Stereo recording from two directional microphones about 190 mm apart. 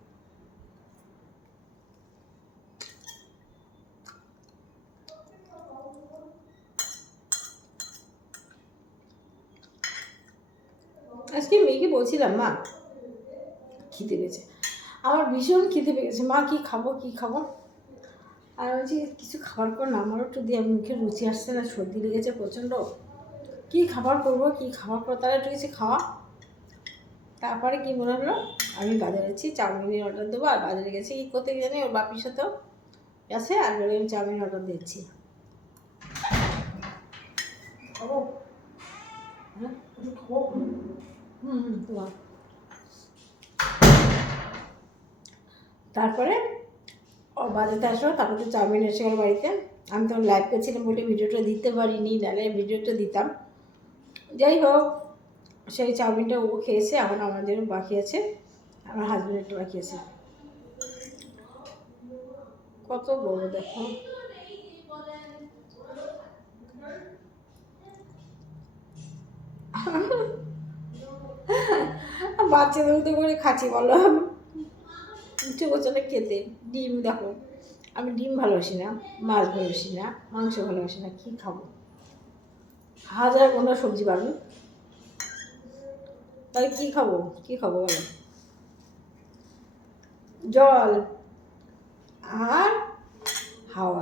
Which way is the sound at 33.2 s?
15° right (ahead or behind).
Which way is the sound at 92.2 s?
20° right (ahead or behind).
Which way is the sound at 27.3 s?
15° right (ahead or behind).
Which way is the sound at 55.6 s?
15° right (ahead or behind).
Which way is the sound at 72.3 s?
15° right (ahead or behind).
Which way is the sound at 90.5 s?
20° right (ahead or behind).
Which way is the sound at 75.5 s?
20° right (ahead or behind).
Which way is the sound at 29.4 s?
15° right (ahead or behind).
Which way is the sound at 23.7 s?
20° right (ahead or behind).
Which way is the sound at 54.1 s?
15° right (ahead or behind).